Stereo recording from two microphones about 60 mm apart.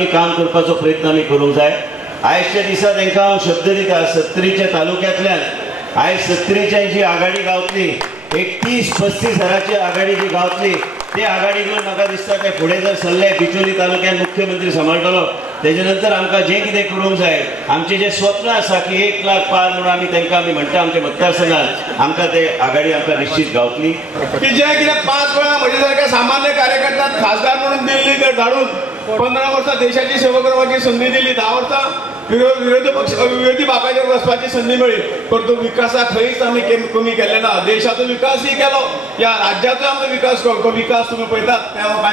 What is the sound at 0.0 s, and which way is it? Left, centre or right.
A man's voice, right.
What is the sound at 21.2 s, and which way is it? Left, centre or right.
A man's voice, right.